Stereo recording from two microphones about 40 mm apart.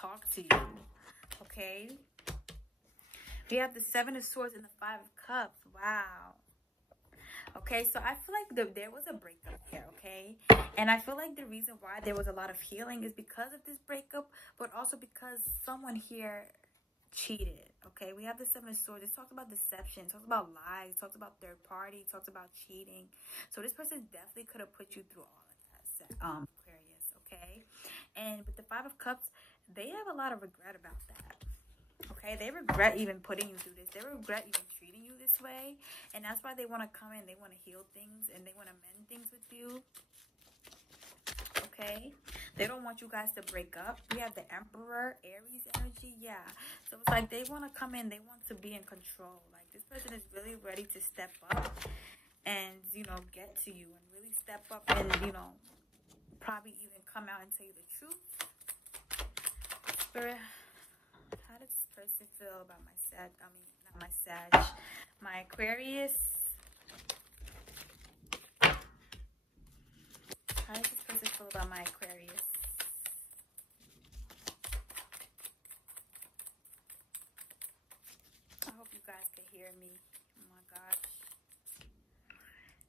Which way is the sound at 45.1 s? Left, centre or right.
Left.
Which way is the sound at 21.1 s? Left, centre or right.
Left.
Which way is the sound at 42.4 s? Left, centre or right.
Left.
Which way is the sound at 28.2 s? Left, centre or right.
Left.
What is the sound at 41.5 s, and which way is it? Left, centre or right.
Shuffling cards, centre.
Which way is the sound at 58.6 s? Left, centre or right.
Right.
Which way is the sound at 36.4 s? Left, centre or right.
Left.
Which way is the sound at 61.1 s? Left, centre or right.
Left.